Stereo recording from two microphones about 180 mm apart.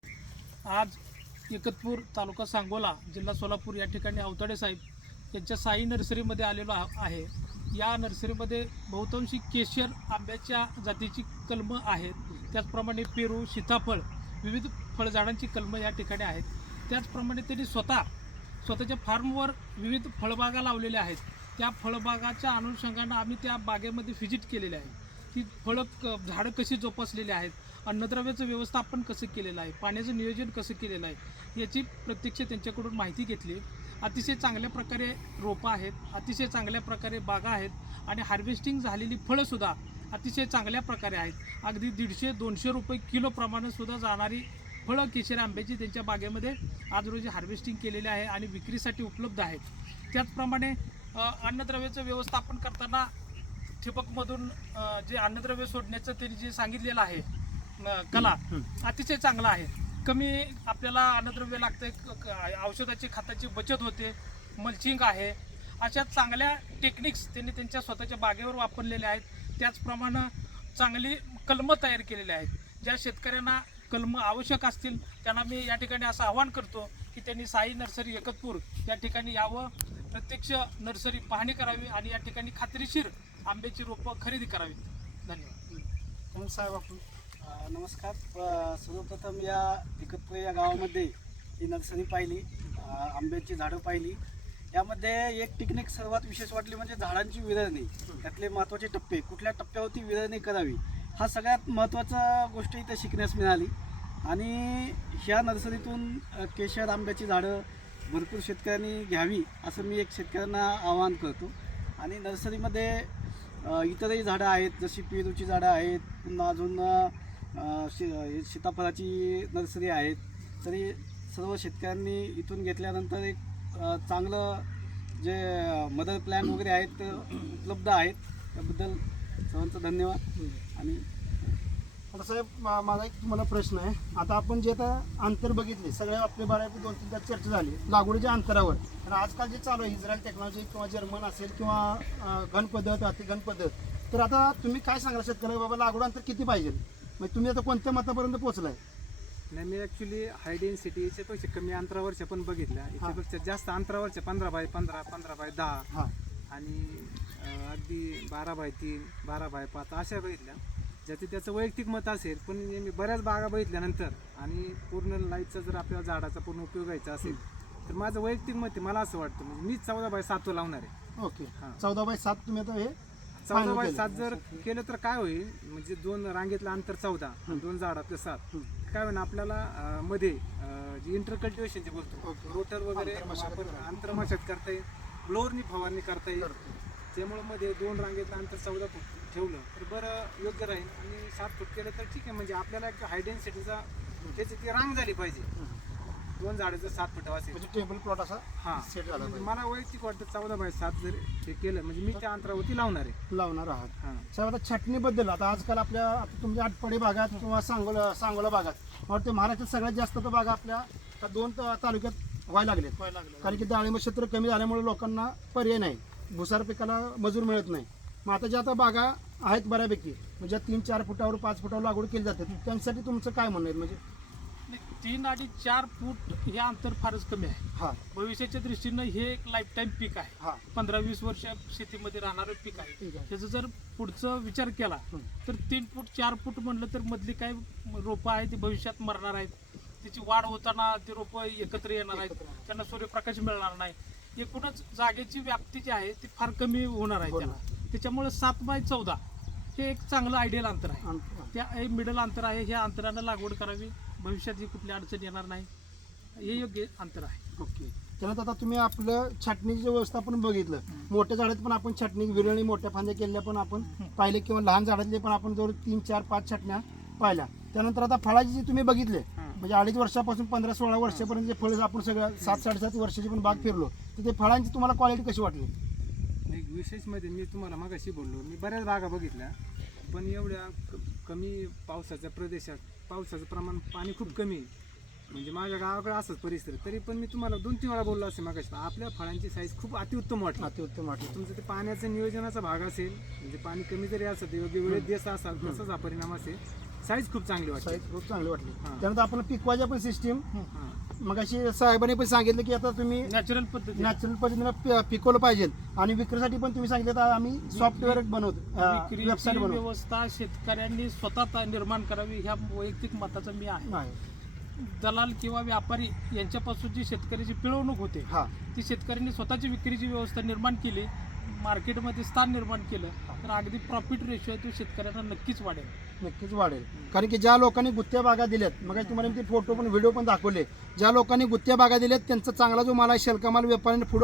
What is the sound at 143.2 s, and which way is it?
Speech, 30° right (ahead or behind).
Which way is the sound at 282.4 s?
15° right (ahead or behind).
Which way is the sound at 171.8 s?
25° right (ahead or behind).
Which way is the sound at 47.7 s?
15° right (ahead or behind).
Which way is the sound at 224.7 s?
20° right (ahead or behind).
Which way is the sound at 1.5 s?
20° right (ahead or behind).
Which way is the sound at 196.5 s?
15° right (ahead or behind).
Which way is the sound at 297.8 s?
30° right (ahead or behind).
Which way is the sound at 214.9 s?
30° right (ahead or behind).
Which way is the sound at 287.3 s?
15° right (ahead or behind).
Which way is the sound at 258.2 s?
25° right (ahead or behind).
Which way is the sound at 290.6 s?
35° right (ahead or behind).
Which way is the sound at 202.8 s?
10° right (ahead or behind).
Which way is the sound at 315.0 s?
20° right (ahead or behind).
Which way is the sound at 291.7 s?
15° right (ahead or behind).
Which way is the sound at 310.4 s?
15° right (ahead or behind).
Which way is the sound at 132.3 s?
30° right (ahead or behind).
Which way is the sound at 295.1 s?
15° right (ahead or behind).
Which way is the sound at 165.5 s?
10° right (ahead or behind).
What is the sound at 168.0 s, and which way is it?
Speech, 10° right (ahead or behind).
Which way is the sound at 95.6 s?
10° right (ahead or behind).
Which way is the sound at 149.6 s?
10° right (ahead or behind).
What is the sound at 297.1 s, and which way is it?
Speech, 15° right (ahead or behind).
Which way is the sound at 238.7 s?
15° right (ahead or behind).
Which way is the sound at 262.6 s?
25° right (ahead or behind).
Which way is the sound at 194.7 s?
15° right (ahead or behind).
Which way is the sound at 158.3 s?
10° right (ahead or behind).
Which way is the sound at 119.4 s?
10° right (ahead or behind).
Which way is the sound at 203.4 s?
30° right (ahead or behind).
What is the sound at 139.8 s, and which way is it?
Speech, 30° right (ahead or behind).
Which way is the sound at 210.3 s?
25° right (ahead or behind).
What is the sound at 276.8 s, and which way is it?
Speech, 10° right (ahead or behind).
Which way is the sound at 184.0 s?
15° right (ahead or behind).